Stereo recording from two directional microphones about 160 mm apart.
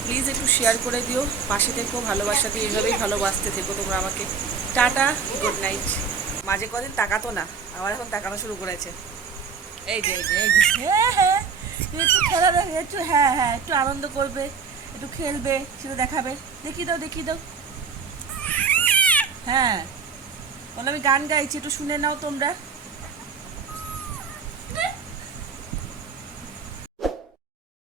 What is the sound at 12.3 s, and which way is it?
Speech, 20° right (ahead or behind).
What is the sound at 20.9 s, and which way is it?
A woman's voice, 20° right (ahead or behind).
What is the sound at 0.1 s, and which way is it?
Speech, 10° left (ahead or behind).